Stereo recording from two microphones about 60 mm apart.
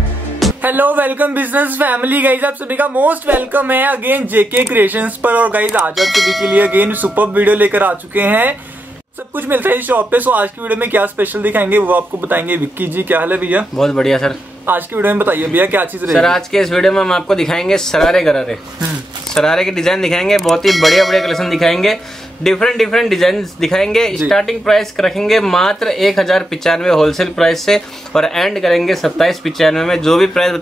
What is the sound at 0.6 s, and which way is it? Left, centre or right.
Speech, right.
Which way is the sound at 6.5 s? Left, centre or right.
Right.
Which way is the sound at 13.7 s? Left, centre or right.
Centre.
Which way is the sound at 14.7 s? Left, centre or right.
Right.